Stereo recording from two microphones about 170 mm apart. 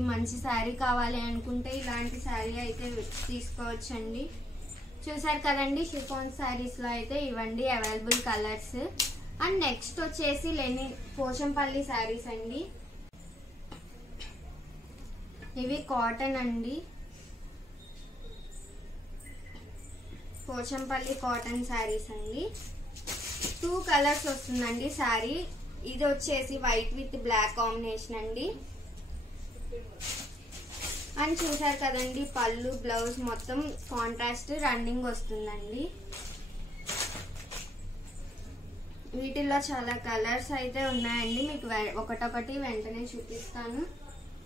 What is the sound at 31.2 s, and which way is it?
A woman's voice, 15° right (ahead or behind).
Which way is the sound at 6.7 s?
Centre (ahead or behind).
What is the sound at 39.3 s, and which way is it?
A woman's voice, centre (ahead or behind).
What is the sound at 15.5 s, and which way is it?
A woman's voice, centre (ahead or behind).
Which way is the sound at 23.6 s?
Centre (ahead or behind).